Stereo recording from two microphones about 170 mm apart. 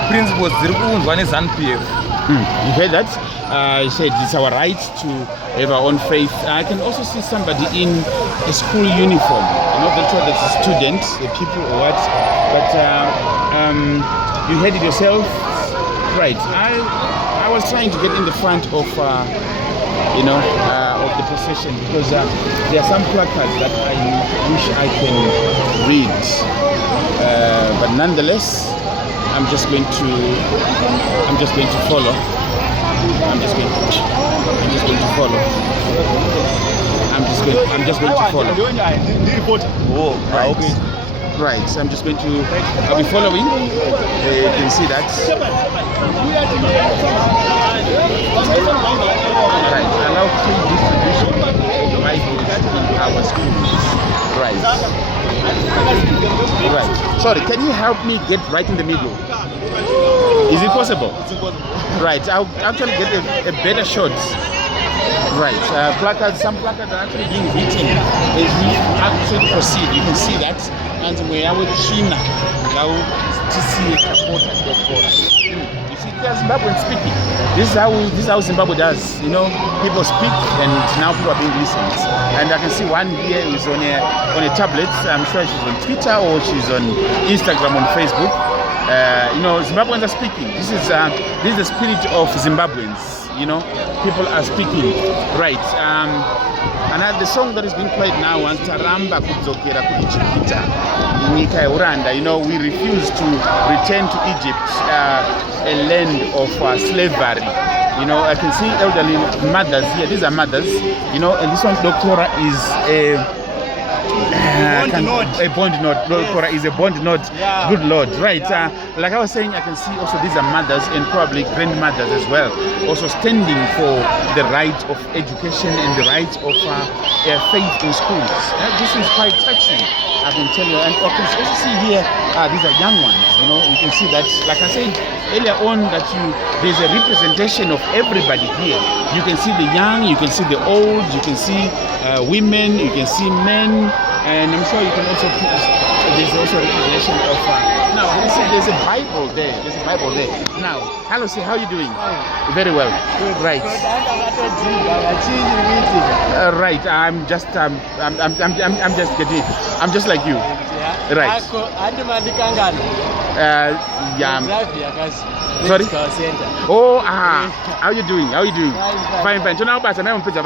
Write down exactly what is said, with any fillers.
principles ziri kuunzwa neZANU P F. Mm. You heard that? Uh, he said it's our right to have our own faith. I can also see somebody in a school uniform. I'm not very sure that's a student, the people or what, but uh, um, you heard it yourself, right? I I was trying to get in the front of uh, you know uh, of the procession because uh, there are some placards that I wish I can read, uh, but nonetheless, I'm just going to I'm just going to follow. I'm just going to I'm just going to follow. I'm just going I'm just going to follow. Oh, right. Right. So I'm just going to I'll be following. Uh, you can see that. Right. Allow free distribution of Bibles in our schools. Right. Right. Sorry, can you help me get right in the middle? Is it possible? It's impossible. Right, I'll actually get a, a better shot. Right, uh, placards, some placards are actually being written as we actually proceed. You can see that. And we are with China. To see you see, they are Zimbabwean speaking. This is how this is how Zimbabwe does. You know, people speak, and now people are being listened. And I can see one here is on a on a tablet. I'm sure she's on Twitter or she's on Instagram, on Facebook. Uh, you know, Zimbabweans are speaking. This is uh, this is the spirit of Zimbabweans. You know, people are speaking. Right. Um, and uh, the song that is being played now is Taramba Kudzokera Kuchipita Nyika Uranda. You know, we refuse to return to Egypt, uh, a land of uh, slavery. You know, I can see elderly mothers here. These are mothers. You know, and this one, Doctora, is a bond can, note. A bond note. Doctora is a bond note. Yeah. Good Lord, right? Yeah. Uh, like I was saying, I can see also these are mothers and probably grandmothers as well, also standing for the right of education and the right of uh, uh, faith in schools. Uh, this is quite touching, I can tell you. And I can also see here, uh, these are young ones. You know, you can see that, like I said earlier on, that you there's a representation of everybody here. You can see the young, you can see the old, you can see uh, women, you can see men, and I'm sure you can also there's also a representation of uh, now there's a Bible there. There's a Bible there. Now, hello, sir, how are you doing? Oh. Very well. Good. Right. Uh, right. I'm just um, I'm, I'm I'm I'm just getting I'm just like you. Yeah. Right. Uh, yeah. Sorry. Oh, ah. How are you doing? How are you doing? Fine, fine. So now,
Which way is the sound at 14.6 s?
55° left (ahead or behind).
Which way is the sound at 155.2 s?
10° left (ahead or behind).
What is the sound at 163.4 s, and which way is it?
Speech, 10° left (ahead or behind).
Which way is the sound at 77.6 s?
20° left (ahead or behind).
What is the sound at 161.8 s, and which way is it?
Speech, 10° right (ahead or behind).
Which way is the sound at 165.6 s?
5° right (ahead or behind).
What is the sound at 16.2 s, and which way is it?
Speech, 55° left (ahead or behind).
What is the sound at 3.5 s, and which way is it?
Speech, 40° left (ahead or behind).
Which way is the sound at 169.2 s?
15° left (ahead or behind).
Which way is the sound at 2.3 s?
30° left (ahead or behind).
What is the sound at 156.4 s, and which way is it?
Speech, 20° left (ahead or behind).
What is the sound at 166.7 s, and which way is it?
Speech, 10° left (ahead or behind).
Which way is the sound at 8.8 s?
45° left (ahead or behind).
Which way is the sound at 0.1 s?
Centre (ahead or behind).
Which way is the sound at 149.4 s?
25° left (ahead or behind).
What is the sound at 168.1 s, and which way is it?
Speech, 25° left (ahead or behind).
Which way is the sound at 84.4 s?
5° left (ahead or behind).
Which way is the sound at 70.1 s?
40° right (ahead or behind).